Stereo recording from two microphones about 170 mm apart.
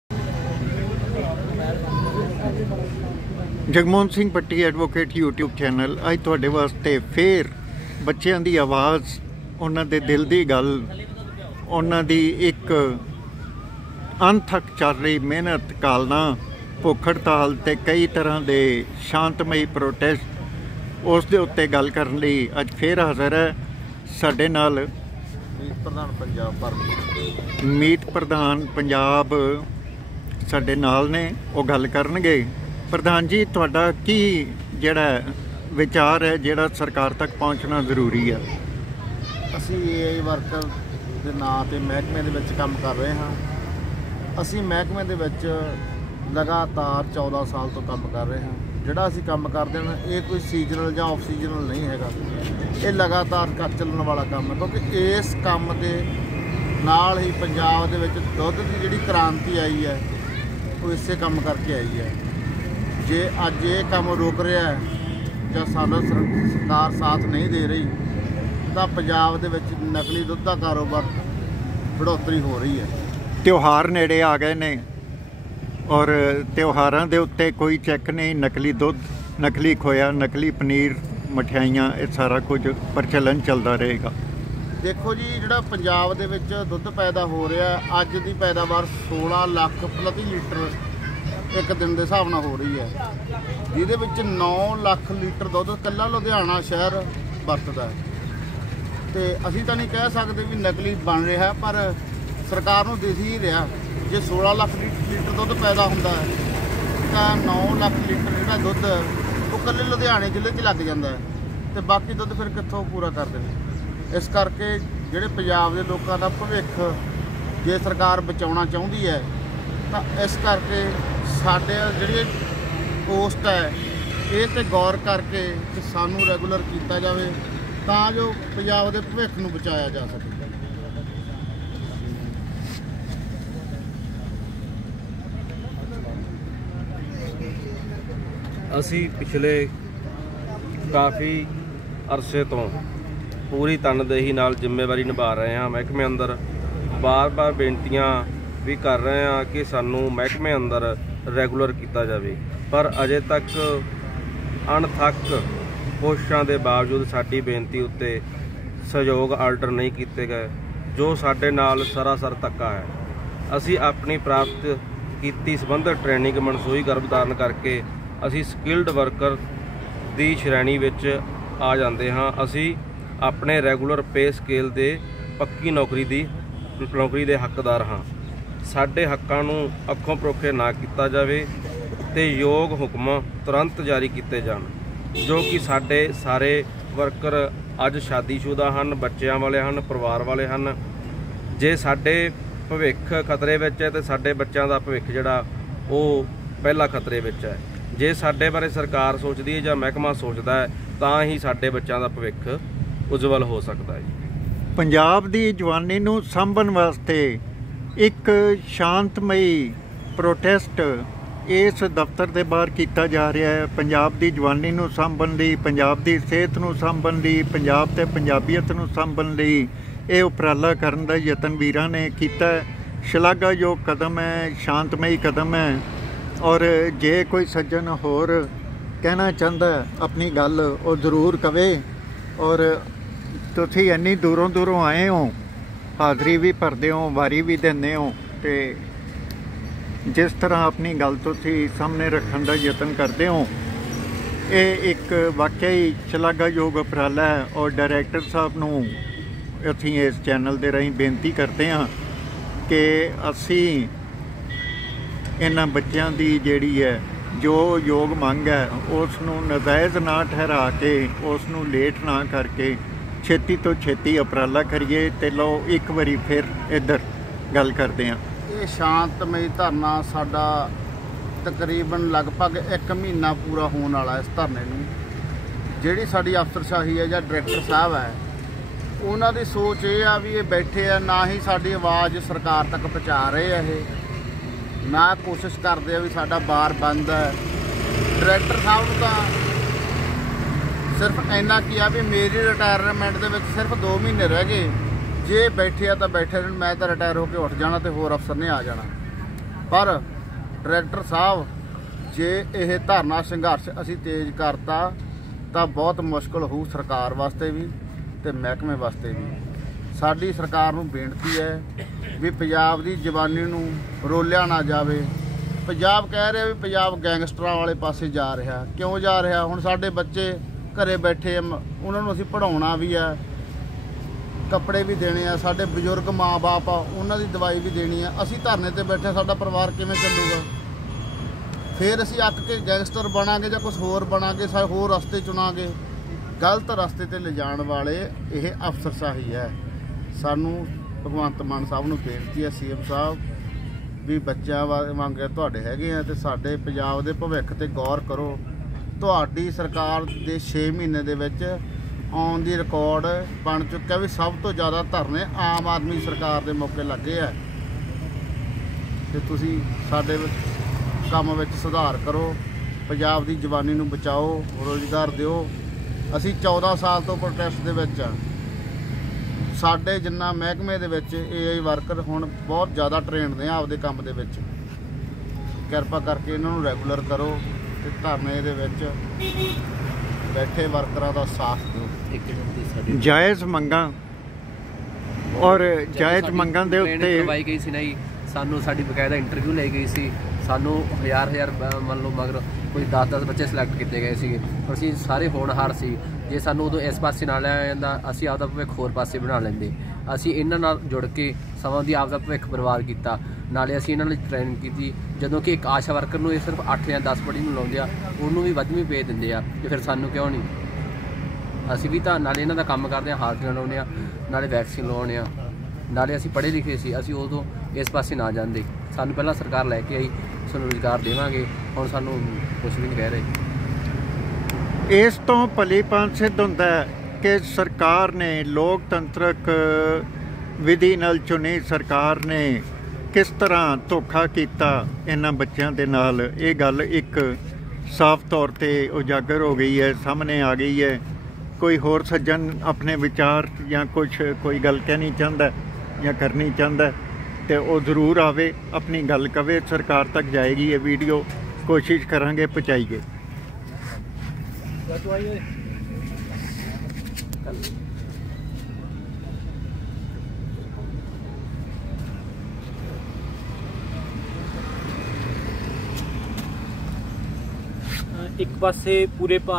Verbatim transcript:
जगमोहन सिंह पट्टी advocate YouTube channel अज तुहाडे वास्ते फिर बच्चों की आवाज़, उन्हां दे दिल की गल, उन्हां दी एक अनथक चल रही मेहनत, कालना, भुख हड़ताल ते कई तरह के शांतमई प्रोटेस्ट, उस दे उत्ते गल करन लई अज फिर हाज़र है साडे नाल मीत प्रधान पंजाब मीत प्रधान पंजाब साडे नाल ने, वो गल करनगे। प्रधान जी, तुहाडा की जिहड़ा विचार है जिहड़ा सरकार तक पहुँचना जरूरी है? असी ए वर्कर दे नां ते महकमे दे विच काम कर रहे हाँ। असी महकमे दे विच लगातार चौदह साल तो काम कर रहे हैं। जिहड़ा असी काम करते हैं ये कोई सीजनल या ऑफ सीजनल नहीं हैगा, ये लगातार चलने वाला काम है, क्योंकि इस काम के नाल ही पंजाब दे विच दुध की जिहड़ी क्रांति आई है वो इसे काम करके आई है। जे अज ये काम रुक रहा है या साडा सरकार साथ नहीं दे रही तो पंजाब दे विच नकली दुध का कारोबार बढ़ोतरी हो रही है। त्यौहार नेड़े आ गए ने और त्यौहारों के उत्ते कोई चैक नहीं, नकली दुध, नकली खोया, नकली पनीर, मठियाइयाँ, ये सारा कुछ प्रचलन चलता रहेगा। देखो जी, जिहड़ा पंजाब दे विच दुध पैदा हो रहा है, अज की पैदावार सोलह लाख प्रति लीटर एक दिन के हिसाब नाल हो रही है, जिहदे विच नौ लाख लीटर दुध कल्ला लुधियाना शहर वरतदा है। तो असीं तां नहीं कह सकते भी नकली बन रहा है, पर सरकार नूं दिख ही रहा जे सोलह लाख लीटर दुध पैदा होंदा है तो नौ लाख लीटर जिहड़ा दुध वो कल्ले लुधियाने जिले च लग जाता है, तो बाकी दुध फिर कित्थों पूरा करदे ने। इस करके जिहड़े पंजाब दे लोकां दा भविख जे सरकार बचाउणा चाहुंदी है तो इस करके साडे जिहड़ी पोस्ट है ये ते गौर करके कि सानू रैगूलर किया जाए तां जो पंजाब दे भविख नूं बचाया जा सके। असी पिछले काफ़ी अरसे तो पूरी तनदेही नाल जिम्मेवारी निभा रहे हैं। महकमे अंदर बार बार बेनतियां भी कर रहे हैं कि सानू महकमे अंदर रैगूलर किया जाए, पर अजे तक अणथक कोशिशों के बावजूद साडी बेनती उत्ते सहयोग आल्टर नहीं किए गए, जो साडे नाल सरासर धक्का है। असी अपनी प्राप्त की संबंधित ट्रेनिंग मनसूई गर्भधारण करके असी स्किल्ड वर्कर की श्रेणी विच आ जाते हाँ। असी अपने रैगूलर पे स्केल दे पक्की नौकरी दी नौकरी दे हकदार हाँ। साडे हक्कां नूं अखों परोखे ना किया जाए ते योग हुक्म तुरंत जारी किए जाण, जो कि साडे सारे वर्कर अज शादीशुदा हन, बच्चों वाले हन, परिवार वाले हन। जे साडे भविख खतरे विच है तो साडे बच्चों का भविख जिहड़ा वो पहला खतरे विच है। जे साडे बारे सरकार सोचती है या महकमा सोचता है तां ही साडे बच्चों का भविख उज्जवल हो सकता है। पंजाब की जवानी नूं सांभण वास्ते एक शांतमई प्रोटेस्ट इस दफ्तर के बाहर किया जा रहा है। पंजाब की जवानी नूं सांभण लई, पंजाब की सेहत नूं सांभण लई, पंजाब ते पंजाबीयत नूं सांभण लई ये उपराला करन दा यतन वीरां ने कीता। शलाघायोग कदम है, शांतमई कदम है। और जे कोई सज्जन होर कहना चाहता अपनी गल वो जरूर कवे। और तुसीं इन्नी दूरों दूरों आए हो ਹਾਜ਼ਰੀ ਵੀ ਭਰਦੇ ਹੋ, ਵਾਰੀ ਵੀ ਦਿੰਦੇ ਹੋ ਅਤੇ ਜਿਸ ਤਰ੍ਹਾਂ ਆਪਣੀ ਗੱਲ ਤੁਸੀਂ ਸਾਹਮਣੇ ਰੱਖਣ ਦਾ ਯਤਨ ਕਰਦੇ ਹੋ, ਇਹ ਇੱਕ ਵਾਕਿਆ ਹੀ ਸ਼ਲਾਘਾਯੋਗ ਉਪਰਾਲਾ ਹੈ। ਔਰ ਡਾਇਰੈਕਟਰ ਸਾਹਿਬ ਨੂੰ ਅਸੀਂ ਇਸ ਚੈਨਲ ਦੇ ਰਾਹੀਂ ਬੇਨਤੀ ਕਰਦੇ ਹਾਂ ਕਿ ਅਸੀਂ ਇਹਨਾਂ ਬੱਚਿਆਂ ਦੀ ਜਿਹੜੀ ਹੈ ਜੋ ਯੋਗ ਮੰਗ ਹੈ ਉਸ ਨੂੰ ਨਜਾਇਜ਼ ਨਾ ਠਹਿਰਾ ਕੇ, ਉਸ ਨੂੰ ਲੇਟ ਨਾ ਕਰਕੇ ਛੇਤੀ ਤੋਂ ਛੇਤੀ ਉਪਰਾਲਾ ਕਰੀਏ। ਅਤੇ ਲਓ ਇੱਕ ਵਾਰੀ ਫਿਰ ਇੱਧਰ ਗੱਲ ਕਰਦੇ ਹਾਂ। ਇਹ ਸ਼ਾਂਤਮਈ ਧਰਨਾ ਸਾਡਾ ਤਕਰੀਬਨ ਲਗਭਗ ਇੱਕ ਮਹੀਨਾ ਪੂਰਾ ਹੋਣ ਵਾਲਾ ਇਸ ਧਰਨੇ ਨੂੰ। ਜਿਹੜੀ ਸਾਡੀ ਅਫਸਰਸ਼ਾਹੀ ਹੈ ਜਾਂ ਡਾਇਰੈਕਟਰ ਸਾਹਿਬ ਹੈ, ਉਹਨਾਂ ਦੀ ਸੋਚ ਇਹ ਆ ਵੀ ਇਹ ਬੈਠੇ ਆ, ਨਾ ਹੀ ਸਾਡੀ ਆਵਾਜ਼ ਸਰਕਾਰ ਤੱਕ ਪਹੁੰਚਾ ਰਹੇ ਆ, ਇਹ ਨਾ ਕੋਸ਼ਿਸ਼ ਕਰਦੇ ਆ ਵੀ ਸਾਡਾ ਬਾਰ ਬੰਦ ਹੈ। ਡਾਇਰੈਕਟਰ ਸਾਹਿਬ ਨੂੰ ਤਾਂ ਸਿਰਫ ਇੰਨਾ ਕੀ ਆ ਵੀ ਮੇਰੀ ਰਿਟਾਇਰਮੈਂਟ ਦੇ ਵਿੱਚ ਸਿਰਫ ਦੋ ਮਹੀਨੇ ਰਹਿ ਗਏ, ਜੇ ਬੈਠੇ ਆ ਤਾਂ ਬੈਠੇ ਰਹਿਣ, ਮੈਂ ਤਾਂ ਰਿਟਾਇਰ ਹੋ ਕੇ ਉੱਠ ਜਾਣਾ ਅਤੇ ਹੋਰ ਅਫਸਰ ਨੇ ਆ ਜਾਣਾ। ਪਰ ਡਾਇਰੈਕਟਰ ਸਾਹਿਬ, ਜੇ ਇਹ ਧਰਨਾ ਸੰਘਰਸ਼ ਅਸੀਂ ਤੇਜ਼ ਕਰਤਾ ਤਾਂ ਬਹੁਤ ਮੁਸ਼ਕਿਲ ਹੋਊ ਸਰਕਾਰ ਵਾਸਤੇ ਵੀ ਅਤੇ ਮਹਿਕਮੇ ਵਾਸਤੇ ਵੀ। ਸਾਡੀ ਸਰਕਾਰ ਨੂੰ ਬੇਨਤੀ ਹੈ ਵੀ ਪੰਜਾਬ ਦੀ ਜਵਾਨੀ ਨੂੰ ਰੋਲਿਆ ਨਾ ਜਾਵੇ। ਪੰਜਾਬ ਕਹਿ ਰਿਹਾ ਵੀ ਪੰਜਾਬ ਗੈਂਗਸਟਰਾਂ ਵਾਲੇ ਪਾਸੇ ਜਾ ਰਿਹਾ। ਕਿਉਂ ਜਾ ਰਿਹਾ? ਹੁਣ ਸਾਡੇ ਬੱਚੇ ਘਰੇ ਬੈਠੇ, ਉਹਨਾਂ ਨੂੰ ਅਸੀਂ ਪੜ੍ਹਾਉਣਾ ਵੀ ਹੈ, ਕੱਪੜੇ ਵੀ ਦੇਣੇ ਆ, ਸਾਡੇ ਬਜ਼ੁਰਗ ਮਾਂ ਬਾਪ ਆ ਉਹਨਾਂ ਦੀ ਦਵਾਈ ਵੀ ਦੇਣੀ ਆ। ਅਸੀਂ ਧਰਨੇ 'ਤੇ ਬੈਠੇ, ਸਾਡਾ ਪਰਿਵਾਰ ਕਿਵੇਂ ਚੱਲੂਗਾ? ਫਿਰ ਅਸੀਂ ਅੱਕ ਕੇ ਗੈਂਗਸਟਰ ਬਣਾਂਗੇ ਜਾਂ ਕੁਛ ਹੋਰ ਬਣਾਂਗੇ, ਸਾਰੇ ਹੋਰ ਰਸਤੇ ਚੁਣਾਂਗੇ। ਗਲਤ ਰਸਤੇ 'ਤੇ ਲਿਜਾਣ ਵਾਲੇ ਇਹ ਅਫਸਰਸ਼ਾਹੀ ਹੈ। ਸਾਨੂੰ ਭਗਵੰਤ ਮਾਨ ਸਾਹਿਬ ਨੂੰ ਬੇਨਤੀ ਹੈ, ਸੀ ਐਮ ਸਾਹਿਬ, ਵੀ ਬੱਚਿਆਂ ਵਾਂਗ ਤੁਹਾਡੇ ਹੈਗੇ ਆ ਅਤੇ ਸਾਡੇ ਪੰਜਾਬ ਦੇ ਭਵਿੱਖ 'ਤੇ ਗੌਰ ਕਰੋ। ਤੁਹਾਡੀ ਸਰਕਾਰ ਦੇ ਛੇ ਮਹੀਨੇ ਦੇ ਵਿੱਚ ਆਉਣ ਦੀ ਰਿਕਾਰਡ ਬਣ ਚੁੱਕਿਆ ਵੀ ਸਭ ਤੋਂ ਜ਼ਿਆਦਾ ਧਰਨੇ ਆਮ ਆਦਮੀ ਸਰਕਾਰ ਦੇ ਮੌਕੇ ਲੱਗੇ ਆ, ਅਤੇ ਤੁਸੀਂ ਸਾਡੇ ਕੰਮ ਵਿੱਚ ਸੁਧਾਰ ਕਰੋ, ਪੰਜਾਬ ਦੀ ਜਵਾਨੀ ਨੂੰ ਬਚਾਓ, ਰੁਜ਼ਗਾਰ ਦਿਓ। ਅਸੀਂ ਚੌਦਾਂ ਸਾਲ ਤੋਂ ਪ੍ਰੋਟੈਸਟ ਦੇ ਵਿੱਚ ਆ। ਸਾਡੇ ਜਿੰਨਾ ਮਹਿਕਮੇ ਦੇ ਵਿੱਚ ਏ ਆਈ ਵਰਕਰ ਹੁਣ ਬਹੁਤ ਜ਼ਿਆਦਾ ਟ੍ਰੇਨਡ ਨੇ ਆਪਦੇ ਕੰਮ ਦੇ ਵਿੱਚ। ਕਿਰਪਾ ਕਰਕੇ ਇਹਨਾਂ ਨੂੰ ਰੈਗੂਲਰ ਕਰੋ ਅਤੇ ਧਰਨੇ ਦੇ ਵਿੱਚ ਬੈਠੇ ਵਰਕਰਾਂ ਦਾ ਸਾਥ ਦਿਓ। ਜਾਇਜ਼ ਮੰਗਾਂ ਔਰ ਜਾਇਜ਼ ਮੰਗਾਂ ਦੇ ਉੱਤੇ ਕਰਵਾਈ ਗਈ ਸੀ ਨਾ ਜੀ। ਸਾਨੂੰ ਸਾਡੀ ਬਕਾਇਦਾ ਇੰਟਰਵਿਊ ਲਈ ਗਈ ਸੀ। ਸਾਨੂੰ ਹਜ਼ਾਰ ਹਜ਼ਾਰ ਮੰਨ ਲਓ ਮਗਰ ਕੋਈ ਦਸ ਦਸ ਬੱਚੇ ਸਿਲੈਕਟ ਕੀਤੇ ਗਏ ਸੀਗੇ। ਅਸੀਂ ਸਾਰੇ ਹੋਣਹਾਰ ਸੀ। ਜੇ ਸਾਨੂੰ ਉਦੋਂ ਇਸ ਪਾਸੇ ਨਾਲ ਲਿਆ ਜਾਂਦਾ, ਅਸੀਂ ਆਪਦਾ ਭਵਿੱਖ ਹੋਰ ਪਾਸੇ ਬਣਾ ਲੈਂਦੇ। ਅਸੀਂ ਇਹਨਾਂ ਨਾਲ ਜੁੜ ਕੇ ਸਮਾਂ ਦੀ ਆਪਦਾ ਭਵਿੱਖ ਬਰਬਾਦ ਕੀਤਾ। ਨਾਲੇ ਅਸੀਂ ਇਹਨਾਂ ਲਈ ਟ੍ਰੇਨਿੰਗ ਕੀਤੀ। ਜਦੋਂ ਕਿ ਇੱਕ ਆਸ਼ਾ ਵਰਕਰ ਨੂੰ ਇਹ ਸਿਰਫ ਅੱਠ ਜਾਂ ਦਸ ਪੜ੍ਹੀ ਨੂੰ ਲਾਉਂਦੇ ਆ, ਉਹਨੂੰ ਵੀ ਵੱਧਵੀਂ ਭੇਜ ਦਿੰਦੇ ਆ, ਅਤੇ ਫਿਰ ਸਾਨੂੰ ਕਿਉਂ ਨਹੀਂ? ਅਸੀਂ ਵੀ ਤਾਂ ਨਾਲੇ ਇਹਨਾਂ ਦਾ ਕੰਮ ਕਰਦੇ ਹਾਂ, ਹਾਜ਼ਰੀਆਂ ਲਾਉਂਦੇ ਹਾਂ, ਨਾਲੇ ਵੈਕਸੀਨ ਲਵਾਉਂਦੇ ਹਾਂ, ਨਾਲੇ ਅਸੀਂ ਪੜ੍ਹੇ ਲਿਖੇ ਸੀ। ਅਸੀਂ ਉਦੋਂ ਇਸ ਪਾਸੇ ਨਾ ਜਾਂਦੇ। ਸਾਨੂੰ ਪਹਿਲਾਂ ਸਰਕਾਰ ਲੈ ਕੇ ਆਈ, ਸਾਨੂੰ ਰੁਜ਼ਗਾਰ ਦੇਵਾਂਗੇ, ਹੁਣ ਸਾਨੂੰ ਕੁਛ ਵੀ ਨਹੀਂ ਕਹਿ ਰਹੇ। ਇਸ ਤੋਂ ਭਲੀ ਭਾਂਤ ਸਿੱਧ ਹੁੰਦਾ ਕਿ ਸਰਕਾਰ ਨੇ, ਲੋਕਤੰਤਰਕ ਵਿਧੀ ਨਾਲ ਚੁਣੀ ਸਰਕਾਰ ਨੇ ਕਿਸ ਤਰ੍ਹਾਂ ਧੋਖਾ ਕੀਤਾ ਇਹਨਾਂ ਬੱਚਿਆਂ ਦੇ ਨਾਲ। ਇਹ ਗੱਲ ਇੱਕ ਸਾਫ਼ ਤੌਰ 'ਤੇ ਉਜਾਗਰ ਹੋ ਗਈ ਹੈ, ਸਾਹਮਣੇ ਆ ਗਈ ਹੈ। ਕੋਈ ਹੋਰ ਸੱਜਣ ਆਪਣੇ ਵਿਚਾਰ ਜਾਂ ਕੁਛ ਕੋਈ ਗੱਲ ਕਹਿਣੀ ਚਾਹੁੰਦਾ ਜਾਂ ਕਰਨੀ ਚਾਹੁੰਦਾ ਅਤੇ ਉਹ ਜ਼ਰੂਰ ਆਵੇ, ਆਪਣੀ ਗੱਲ ਕਵੇ। ਸਰਕਾਰ ਤੱਕ ਜਾਏਗੀ ਇਹ ਵੀਡੀਓ, ਕੋਸ਼ਿਸ਼ ਕਰਾਂਗੇ ਪਹੁੰਚਾਈਏ। ਇੱਕ ਪਾਸੇ ਪੂਰੇ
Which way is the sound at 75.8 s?
5° left (ahead or behind).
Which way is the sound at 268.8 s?
10° left (ahead or behind).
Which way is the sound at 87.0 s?
20° left (ahead or behind).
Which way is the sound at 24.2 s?
5° left (ahead or behind).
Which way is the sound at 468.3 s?
5° left (ahead or behind).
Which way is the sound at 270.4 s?
20° right (ahead or behind).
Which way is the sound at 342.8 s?
25° left (ahead or behind).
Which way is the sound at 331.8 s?
25° left (ahead or behind).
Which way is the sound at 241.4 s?
10° left (ahead or behind).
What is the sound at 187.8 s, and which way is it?
Speech, 5° left (ahead or behind).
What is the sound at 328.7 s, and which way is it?
Speech, 25° left (ahead or behind).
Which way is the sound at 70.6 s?
25° left (ahead or behind).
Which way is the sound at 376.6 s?
15° left (ahead or behind).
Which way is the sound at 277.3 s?
10° left (ahead or behind).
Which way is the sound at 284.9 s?
10° left (ahead or behind).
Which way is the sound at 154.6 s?
10° left (ahead or behind).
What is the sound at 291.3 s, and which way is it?
Speech, 10° left (ahead or behind).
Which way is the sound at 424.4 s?
5° right (ahead or behind).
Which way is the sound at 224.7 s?
10° left (ahead or behind).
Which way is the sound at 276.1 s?
15° left (ahead or behind).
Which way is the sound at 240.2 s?
Centre (ahead or behind).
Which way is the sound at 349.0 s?
40° left (ahead or behind).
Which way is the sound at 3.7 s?
5° left (ahead or behind).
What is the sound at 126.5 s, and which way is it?
Speech, 30° right (ahead or behind).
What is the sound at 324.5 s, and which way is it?
Speech, 15° left (ahead or behind).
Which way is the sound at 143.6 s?
Centre (ahead or behind).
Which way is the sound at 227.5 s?
20° left (ahead or behind).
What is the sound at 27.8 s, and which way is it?
Speech, centre (ahead or behind).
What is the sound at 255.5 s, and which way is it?
Speech, 5° right (ahead or behind).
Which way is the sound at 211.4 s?
Centre (ahead or behind).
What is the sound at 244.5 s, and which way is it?
Speech, centre (ahead or behind).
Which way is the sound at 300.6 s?
10° left (ahead or behind).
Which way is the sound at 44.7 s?
20° left (ahead or behind).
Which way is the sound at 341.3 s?
20° left (ahead or behind).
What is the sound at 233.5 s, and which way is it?
Speech, 15° left (ahead or behind).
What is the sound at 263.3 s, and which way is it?
Speech, 5° left (ahead or behind).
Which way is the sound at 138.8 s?
75° right (ahead or behind).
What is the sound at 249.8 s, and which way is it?
Speech, 10° left (ahead or behind).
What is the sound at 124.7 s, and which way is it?
Speech, 15° right (ahead or behind).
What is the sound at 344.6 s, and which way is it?
Speech, 40° left (ahead or behind).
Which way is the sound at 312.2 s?
10° left (ahead or behind).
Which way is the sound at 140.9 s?
25° right (ahead or behind).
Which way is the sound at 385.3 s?
5° right (ahead or behind).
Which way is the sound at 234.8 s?
5° left (ahead or behind).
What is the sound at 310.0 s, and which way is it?
Speech, 10° left (ahead or behind).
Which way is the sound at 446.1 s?
15° right (ahead or behind).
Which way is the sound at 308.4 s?
10° left (ahead or behind).